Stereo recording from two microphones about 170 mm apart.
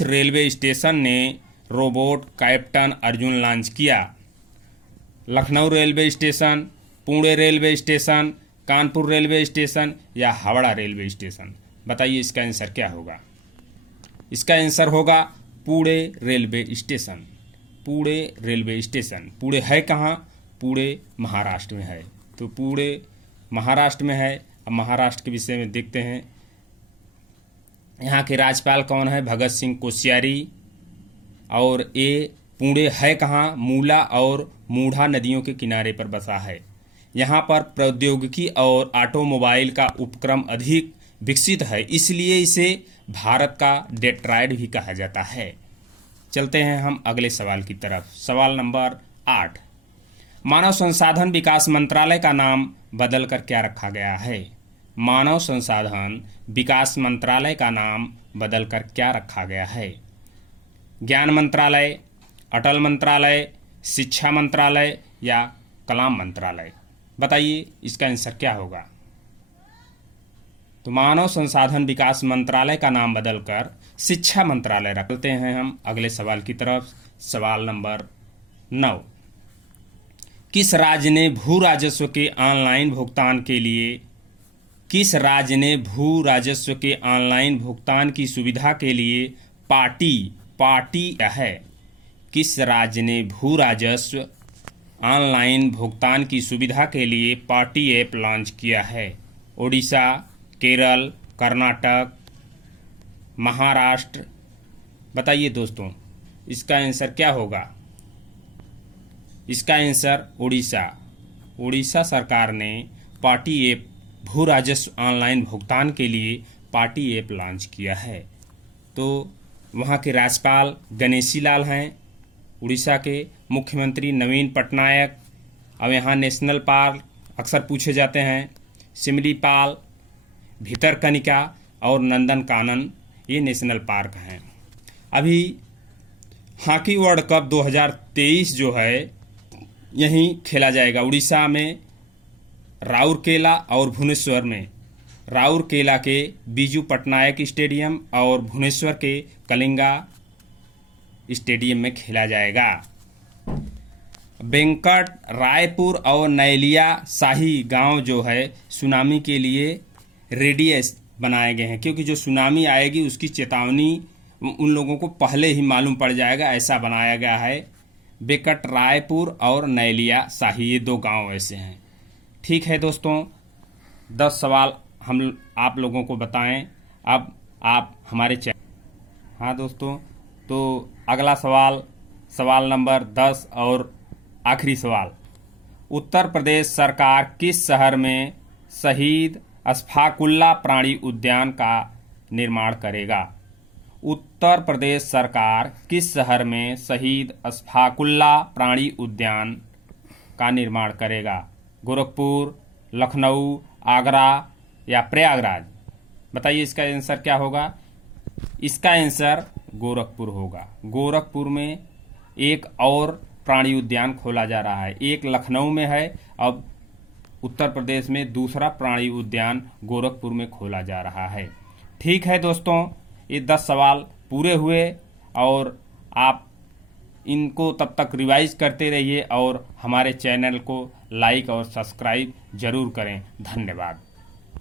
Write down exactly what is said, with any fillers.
Railway station ने robot captain Arjun launch किया। Lucknow railway station, Pune railway station, Kanpur railway station या Howrah railway station? बताइए इसका आंसर क्या होगा। इसका आंसर होगा Pune railway station. Pune railway station, Pune है कहाँ? पुणे महाराष्ट्र में है। तो पुणे महाराष्ट्र में है। अब महाराष्ट्र के विषय में देखते हैं। यहाँ के राज्यपाल कौन है? भगत सिंह कोश्यारी। और ये पुणे है कहाँ? मूला और मूढ़ा नदियों के किनारे पर बसा है। यहाँ पर प्रौद्योगिकी और ऑटोमोबाइल का उपक्रम अधिक विकसित है, इसलिए इसे भारत का डेट्रॉयट भी कहा जाता है। चलते हैं हम अगले सवाल की तरफ। सवाल नंबर आठ, मानव संसाधन विकास मंत्रालय का नाम बदलकर क्या रखा गया है? मानव संसाधन विकास मंत्रालय का नाम बदलकर क्या रखा गया है? ज्ञान मंत्रालय, अटल मंत्रालय, शिक्षा मंत्रालय या कलाम मंत्रालय? बताइए इसका आंसर क्या होगा। तो मानव संसाधन विकास मंत्रालय का नाम बदलकर शिक्षा मंत्रालय रखते हैं हम अगले सवाल की तरफ। सवाल नंबर नौ, किस राज्य ने भू राजस्व के ऑनलाइन भुगतान के लिए किस राज्य ने भू राजस्व के ऑनलाइन भुगतान की सुविधा के लिए पाटी पाटी क्या है? किस राज्य ने भू राजस्व ऑनलाइन भुगतान की सुविधा के लिए पाटी ऐप लॉन्च किया है? ओडिशा, केरल, कर्नाटक, महाराष्ट्र? बताइए दोस्तों इसका आंसर क्या होगा। इसका आंसर ओडिशा। ओडिशा सरकार ने पाटी ऐप भू राजस्व ऑनलाइन भुगतान के लिए पाटी ऐप लॉन्च किया है। तो वहाँ के राज्यपाल गणेशी लाल हैं, उड़ीसा के मुख्यमंत्री नवीन पटनायक। अब यहाँ नेशनल पार्क अक्सर पूछे जाते हैं, सिमलीपाल, भितरकनिका और नंदनकानन ये नेशनल पार्क हैं। अभी हॉकी वर्ल्ड कप दो हज़ार तेईस जो है यहीं खेला जाएगा, उड़ीसा में राउरकेला और भुवनेश्वर में। राउरकेला के बीजू पटनायक स्टेडियम और भुवनेश्वर के कलिंगा स्टेडियम में खेला जाएगा। वेंकट रायपुर और नैलिया शाही गांव जो है सुनामी के लिए रेडियस बनाए गए हैं, क्योंकि जो सुनामी आएगी उसकी चेतावनी उन लोगों को पहले ही मालूम पड़ जाएगा, ऐसा बनाया गया है। वेंकट रायपुर और नैलिया शाही ये दो गांव ऐसे हैं। ठीक है दोस्तों, दस सवाल हम आप लोगों को बताएं। अब आप हमारे चैनल हाँ दोस्तों, तो अगला सवाल सवाल नंबर दस और आखिरी सवाल, उत्तर प्रदेश सरकार किस शहर में शहीद अशफाकुल्ला प्राणी उद्यान का निर्माण करेगा? उत्तर प्रदेश सरकार किस शहर में शहीद अशफाकुल्ला प्राणी उद्यान का निर्माण करेगा? गोरखपुर, लखनऊ, आगरा या प्रयागराज? बताइए इसका आंसर क्या होगा। इसका आंसर गोरखपुर होगा। गोरखपुर में एक और प्राणी उद्यान खोला जा रहा है, एक लखनऊ में है, अब उत्तर प्रदेश में दूसरा प्राणी उद्यान गोरखपुर में खोला जा रहा है। ठीक है दोस्तों, ये दस सवाल पूरे हुए और आप इनको तब तक रिवाइज करते रहिए और हमारे चैनल को लाइक और सब्सक्राइब जरूर करें। धन्यवाद।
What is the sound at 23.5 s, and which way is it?
Speech, 55° right (ahead or behind).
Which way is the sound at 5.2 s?
60° right (ahead or behind).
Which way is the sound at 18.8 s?
50° right (ahead or behind).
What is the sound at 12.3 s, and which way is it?
Speech, 50° right (ahead or behind).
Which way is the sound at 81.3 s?
50° right (ahead or behind).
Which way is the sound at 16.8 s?
50° right (ahead or behind).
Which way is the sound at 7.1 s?
65° right (ahead or behind).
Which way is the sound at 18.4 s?
65° right (ahead or behind).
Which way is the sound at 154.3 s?
55° right (ahead or behind).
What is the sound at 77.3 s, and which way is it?
Speech, 40° right (ahead or behind).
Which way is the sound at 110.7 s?
55° right (ahead or behind).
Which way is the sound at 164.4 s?
45° right (ahead or behind).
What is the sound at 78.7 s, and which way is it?
Speech, 55° right (ahead or behind).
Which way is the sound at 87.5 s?
55° right (ahead or behind).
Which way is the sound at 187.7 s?
45° right (ahead or behind).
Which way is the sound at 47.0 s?
55° right (ahead or behind).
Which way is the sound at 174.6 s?
45° right (ahead or behind).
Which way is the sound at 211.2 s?
50° right (ahead or behind).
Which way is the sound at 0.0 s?
65° right (ahead or behind).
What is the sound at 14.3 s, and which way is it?
Speech, 60° right (ahead or behind).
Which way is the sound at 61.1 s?
60° right (ahead or behind).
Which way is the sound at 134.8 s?
50° right (ahead or behind).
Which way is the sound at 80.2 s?
50° right (ahead or behind).